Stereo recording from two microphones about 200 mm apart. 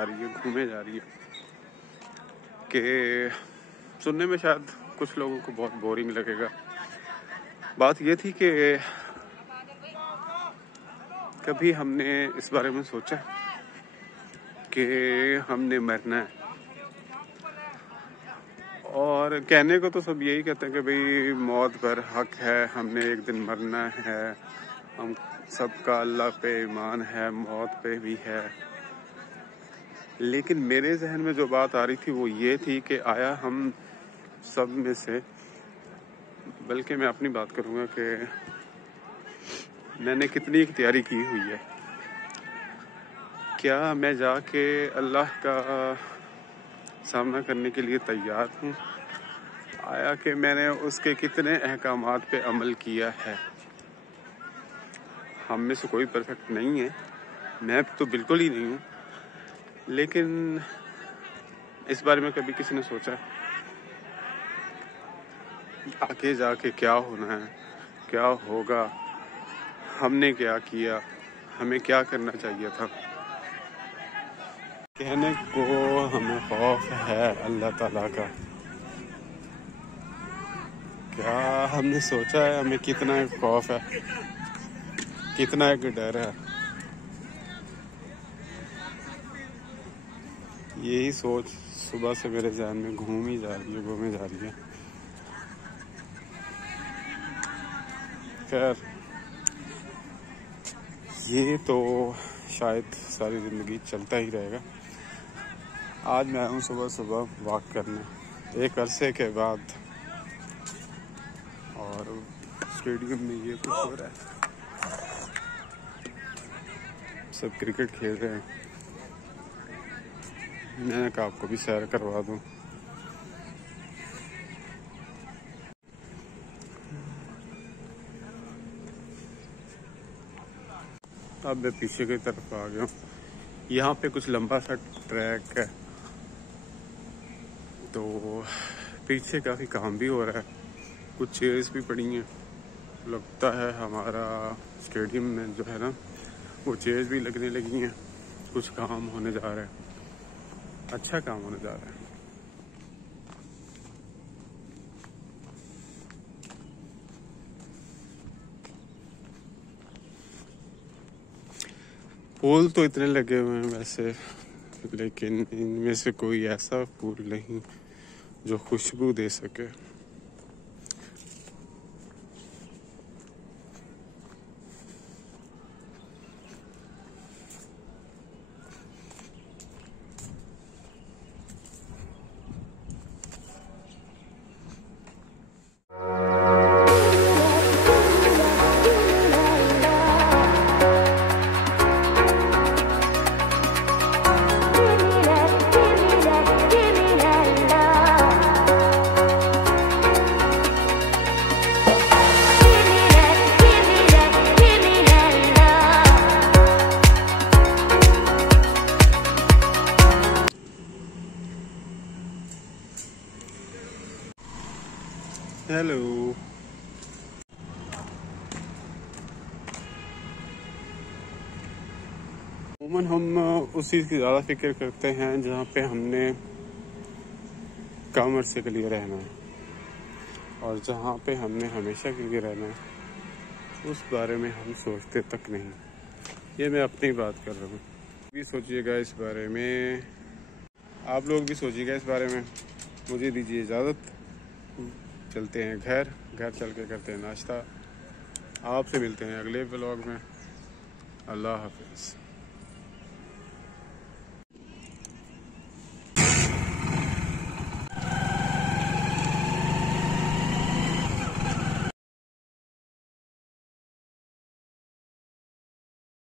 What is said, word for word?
घूमे जा रही है कि सुनने में शायद कुछ लोगों को बहुत बोरिंग लगेगा। बात ये थी कि कभी हमने इस बारे में सोचा कि हमने मरना है, और कहने को तो सब यही कहते हैं कि भाई मौत पर हक है, हमने एक दिन मरना है, हम सबका अल्लाह पे ईमान है, मौत पे भी है। लेकिन मेरे जहन में जो बात आ रही थी वो ये थी कि आया हम सब में से, बल्कि मैं अपनी बात करूँगा कि मैंने कितनी तैयारी की हुई है, क्या मैं जाके अल्लाह का सामना करने के लिए तैयार हूँ, आया कि मैंने उसके कितने अहकामात पे अमल किया है। हम में से कोई परफेक्ट नहीं है, मैं तो बिल्कुल ही नहीं हूँ, लेकिन इस बारे में कभी किसी ने सोचा आगे जाके क्या होना है, क्या होगा, हमने क्या किया, हमें क्या करना चाहिए था। कहने को हमें खौफ है अल्लाह ताला का, क्या हमने सोचा है हमें कितना एक खौफ है, कितना एक डर है। यही सोच सुबह से मेरे ज़हन में घूम ही जा रही है, घूमे जा रही है। खैर ये तो शायद सारी ज़िंदगी चलता ही रहेगा। आज मैं आया हूँ सुबह सुबह वॉक करने एक अरसे के बाद, और स्टेडियम में ये कुछ हो रहा है, सब क्रिकेट खेल रहे हैं। मैंने कहा आपको भी सैर करवा दूँ। अब मैं पीछे की तरफ आ गया हूँ। यहाँ पे कुछ लंबा सा ट्रैक है, तो पीछे काफ़ी काम भी हो रहा है, कुछ चेयर्स भी पड़ी हैं। लगता है हमारा स्टेडियम में जो है ना वो चेयर्स भी लगने लगी हैं, कुछ काम होने जा रहा है, अच्छा काम होने जा रहा है। फूल तो इतने लगे हुए हैं वैसे, लेकिन इनमें से कोई ऐसा फूल नहीं जो खुशबू दे सके। हेलो, अमूमन हम उस चीज़ की ज़्यादा फिक्र करते हैं जहाँ पे हमने कम अरसे के लिए रहना है, और जहाँ पे हमने हमेशा के लिए रहना है उस बारे में हम सोचते तक नहीं। ये मैं अपनी बात कर रहा हूँ, भी सोचिएगा इस बारे में, आप लोग भी सोचिएगा इस बारे में। मुझे दीजिए इजाज़त, चलते हैं घर, घर चल के करते हैं नाश्ता। आपसे मिलते हैं अगले व्लॉग में। अल्लाह हाफिज़।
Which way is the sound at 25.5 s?
15° right (ahead or behind).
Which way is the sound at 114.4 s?
5° right (ahead or behind).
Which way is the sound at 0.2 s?
5° right (ahead or behind).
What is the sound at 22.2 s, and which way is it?
Speech, 10° right (ahead or behind).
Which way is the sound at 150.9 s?
10° right (ahead or behind).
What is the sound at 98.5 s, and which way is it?
Speech, 10° right (ahead or behind).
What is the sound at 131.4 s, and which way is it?
Speech, 15° right (ahead or behind).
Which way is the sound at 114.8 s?
30° right (ahead or behind).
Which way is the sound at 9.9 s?
60° right (ahead or behind).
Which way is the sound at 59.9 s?
10° right (ahead or behind).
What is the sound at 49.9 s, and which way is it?
A man's voice, 10° right (ahead or behind).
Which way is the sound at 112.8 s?
5° left (ahead or behind).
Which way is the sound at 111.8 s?
10° right (ahead or behind).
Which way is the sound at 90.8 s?
5° right (ahead or behind).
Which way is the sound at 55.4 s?
10° right (ahead or behind).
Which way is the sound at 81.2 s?
Centre (ahead or behind).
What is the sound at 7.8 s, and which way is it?
Speech, 5° right (ahead or behind).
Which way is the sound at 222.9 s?
15° right (ahead or behind).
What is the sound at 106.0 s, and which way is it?
Speech, 10° right (ahead or behind).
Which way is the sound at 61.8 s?
Centre (ahead or behind).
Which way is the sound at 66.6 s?
Centre (ahead or behind).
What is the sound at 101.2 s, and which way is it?
Speech, 10° right (ahead or behind).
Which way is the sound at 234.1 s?
5° right (ahead or behind).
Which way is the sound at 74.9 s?
5° right (ahead or behind).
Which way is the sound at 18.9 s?
10° right (ahead or behind).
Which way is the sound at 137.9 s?
5° right (ahead or behind).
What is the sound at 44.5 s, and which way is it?
Speech, 5° right (ahead or behind).